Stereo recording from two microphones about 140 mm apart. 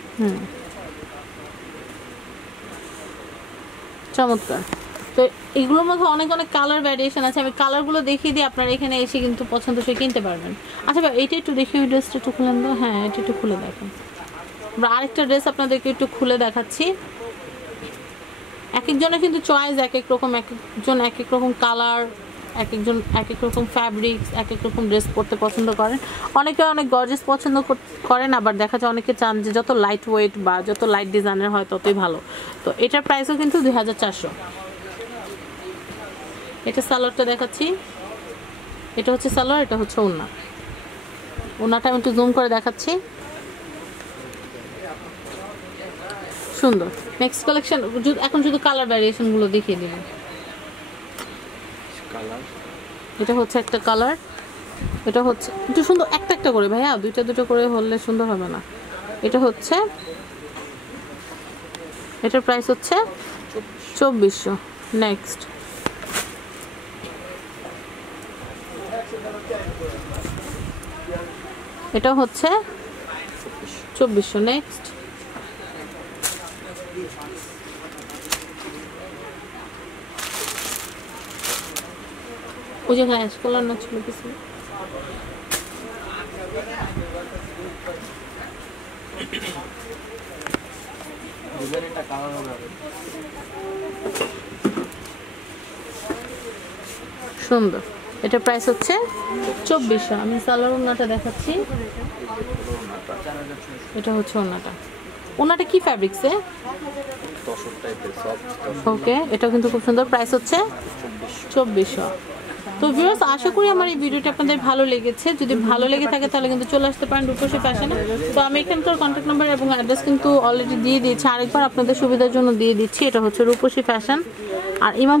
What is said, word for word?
চমৎকার। তো এগুলোর মধ্যে অনেক অনেক কালার ভ্যারিয়েশন আছে, আমি কালারগুলো দেখিয়ে দিই, আপনারা এখানে এসে কিন্তু পছন্দসই কিনতে পারবেন। আচ্ছা ভাই এইটা একটু দেখি, ওই ড্রেসটা একটু খুলেন তো। হ্যাঁ এটা একটু খুলে দেখেন। আমরা আরেকটা ড্রেস আপনাদেরকে একটু খুলে দেখাচ্ছি। এক একজনের কিন্তু চয়েস এক এক রকম, এক একজন এক এক রকম কালার, এক একজন এক এক রকম ফ্যাব্রিক্স, এক এক রকম ড্রেস পরতে পছন্দ করেন। অনেকে অনেক গর্জিয়াস পছন্দ করেন, আবার দেখা যায় অনেকে চান যে যত লাইট ওয়েট বা যত লাইট ডিজাইনের হয় ততই ভালো। তো এটার প্রাইসও কিন্তু দুই হাজার চারশো। এটা সালোয়ারটা দেখাচ্ছি, এটা হচ্ছে সালোয়ার, এটা হচ্ছে ওড়না। ওড়নাটা আমি একটু জুম করে দেখাচ্ছি, সুন্দর। নেক্সট কালেকশন, এখন শুধু কালার ভ্যারিয়েশনগুলো দেখিয়ে দিব। এটা হচ্ছে একটা কালার, এটা হচ্ছে একটু সুন্দর, একটা একটা করে ভাইয়া, দুইটা দুটো করে হলে সুন্দর হবে না। এটা হচ্ছে, এটার প্রাইস হচ্ছে চব্বিশশো। নেক্সট এটা হচ্ছে চব্বিশশো। নেক্সট ওই যে হ্যাশ কালার না ছিল কিছু, সুন্দর। এটা প্রাইস হচ্ছে চব্বিশশো। আমি সালোয়ার ওড়নাটা দেখাচ্ছি, এটা হচ্ছে ওড়নাটা। ওড়নাটা কি ফ্যাব্রিক্সে? ওকে, এটা কিন্তু খুব সুন্দর। প্রাইস হচ্ছে চব্বিশশো। তো ভিউয়ার্স, আশা করি আমার এই ভিডিওটা আপনাদের ভালো লেগেছে। যদি ভালো লেগে থাকে তাহলে কিন্তু চলে আসতে পারেন রূপসী ফ্যাশনে। তো আমি এখানকার কন্ট্যাক্ট নাম্বার এবং অ্যাড্রেস কিন্তু অলরেডি দিয়ে দিয়েছি, আরেকবার আপনাদের সুবিধার জন্য দিয়ে দিচ্ছি। এটা হচ্ছে রূপসী ফ্যাশন। আর ইমাম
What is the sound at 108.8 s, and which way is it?
Speech, 20° left (ahead or behind).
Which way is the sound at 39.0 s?
40° left (ahead or behind).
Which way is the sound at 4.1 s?
25° left (ahead or behind).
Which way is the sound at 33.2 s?
15° left (ahead or behind).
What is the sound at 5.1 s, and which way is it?
Speech, 35° left (ahead or behind).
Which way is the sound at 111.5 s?
40° left (ahead or behind).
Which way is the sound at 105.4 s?
40° left (ahead or behind).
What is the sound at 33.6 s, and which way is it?
Speech, 30° left (ahead or behind).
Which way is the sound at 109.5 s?
15° left (ahead or behind).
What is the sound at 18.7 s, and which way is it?
Speech, 45° left (ahead or behind).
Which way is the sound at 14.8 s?
40° left (ahead or behind).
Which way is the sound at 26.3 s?
20° left (ahead or behind).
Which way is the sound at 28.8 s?
20° left (ahead or behind).